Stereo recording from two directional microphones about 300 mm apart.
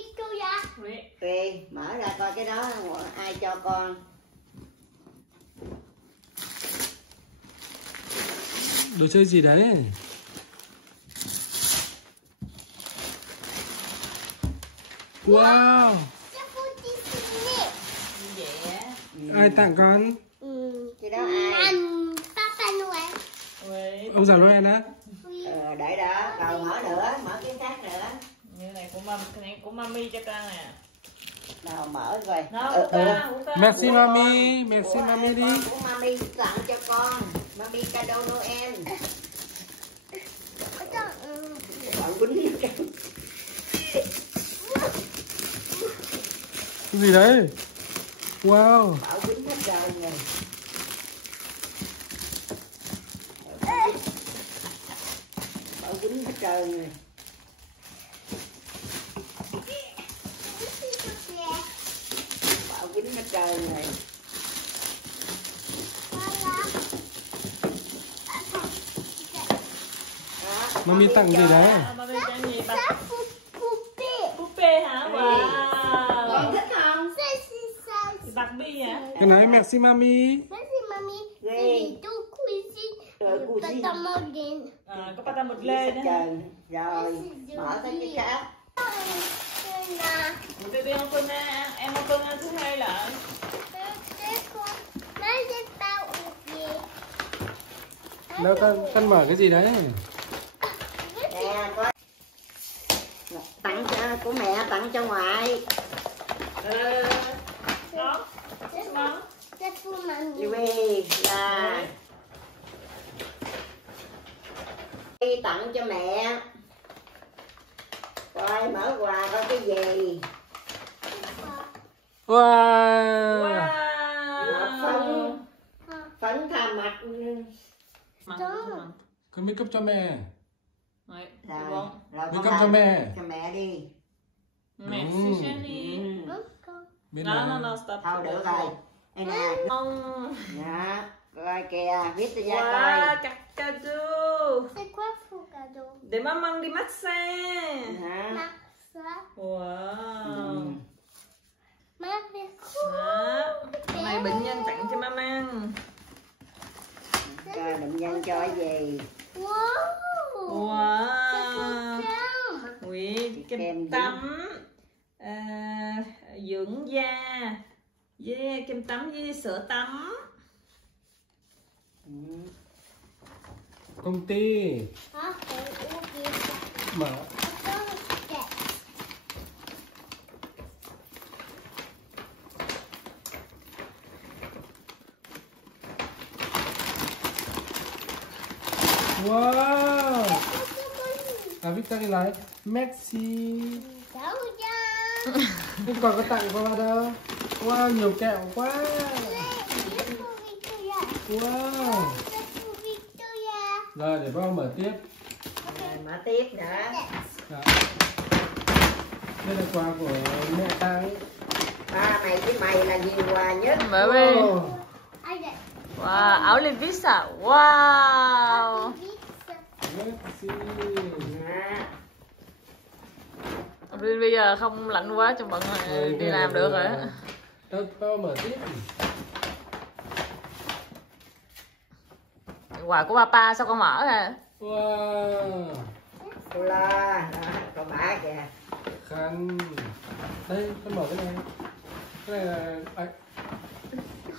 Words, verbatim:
Cô dạ. Tùy, mở ra coi cái đó ai cho con. Đồ chơi gì đấy? Wow. Ai tặng con? Ừ, cái đó ai? Papa Noel. Ông già Noel á? Ờ, để đó, còn mở nữa, mở cái khác nữa. Như này của mami, cái này của mami cho con nè. Nào mở rồi. Ừ, ừ. Merci mami, merci mami đi. Của mami tặng cho con, mami cadeau Noel. Bạn quýnh cái gì đấy? Wow. Bảo quýnh hết trời rồi. Bảo quýnh hết trời rồi. Bảo quýnh hết trời rồi. Mami tặng gì đấy? Mami tặng gì? Pupe hả? Wow. Con thích không? Barbie hả? Cái này merci mami. Merci mami. Gì tu cuisine. Pata Madeleine. À, có pata Madeleine nữa. Rồi, mở tới cái khác. Tụi em con na, em con na thứ hai là. Đâu con con mở cái gì đấy? Nè con. Tặng cho của mẹ, tặng cho ngoại. Ờ. Đó. Đó. Về là đi tặng cho mẹ. Coi mở quà có cái gì? Wow. Wow. Phấn phấn thà mặt. Con make up cho mẹ. Rồi, rồi, rồi make up cho mẹ. Cho mẹ đi. Mẹ xin đi. Nó nó nó stop. Thôi được rồi. Đây nè. Đó, coi kìa, viết cho ra coi. Wow, các cadeau. C'est quoi vos cadeaux? Để mà mang đi massage. Hả? Wow. Đó. Này bệnh nhân tặng cho mama ăn. Coi bệnh nhân cho cái gì? Wow. Wow. Ui, kem tắm. À, dưỡng da với kem tắm với sữa tắm. Ừ. Công ty mở wow. À Victor lại merci. Không còn có tặng qua đâu. Wow, nhiều kẹo quá. Wow. Rồi để bao mở tiếp. Rồi, mở tiếp đã. Đó. Đây là quà của mẹ tặng. Ba mày với mày là nhiều quà nhất. Mở đi. Wow, áo Levi's à? Wow. Bây giờ không lạnh quá cho bận rồi, đi làm được rồi. Tao tao mở tiếp. Quà của papa sao con mở à? Wow. Cola, con bả kìa. Khăn. Đây, con mở cái này. Cái này là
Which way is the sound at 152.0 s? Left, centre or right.
Centre.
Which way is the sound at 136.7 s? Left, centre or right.
Centre.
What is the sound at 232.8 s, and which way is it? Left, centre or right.
Speech, centre.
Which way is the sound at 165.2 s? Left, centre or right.
Centre.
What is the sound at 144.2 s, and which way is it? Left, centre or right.
Speech, centre.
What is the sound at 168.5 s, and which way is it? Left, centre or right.
Speech, centre.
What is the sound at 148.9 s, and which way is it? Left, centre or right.
A child's voice, centre.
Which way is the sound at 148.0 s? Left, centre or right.
Right.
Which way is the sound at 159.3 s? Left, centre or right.
Centre.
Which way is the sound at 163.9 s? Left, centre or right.
Centre.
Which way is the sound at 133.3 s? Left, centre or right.
Right.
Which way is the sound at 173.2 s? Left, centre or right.
Centre.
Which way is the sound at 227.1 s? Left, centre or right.
Centre.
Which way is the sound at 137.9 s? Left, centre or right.
Centre.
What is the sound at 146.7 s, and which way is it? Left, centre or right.
A child's voice, centre.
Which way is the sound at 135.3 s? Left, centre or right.
Centre.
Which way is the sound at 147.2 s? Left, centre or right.
Centre.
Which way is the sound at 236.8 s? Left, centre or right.
Left.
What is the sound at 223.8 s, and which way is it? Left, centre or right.
Speech, centre.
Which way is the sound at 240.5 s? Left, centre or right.
Centre.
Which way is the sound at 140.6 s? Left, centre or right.
Right.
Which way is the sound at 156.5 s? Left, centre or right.
Centre.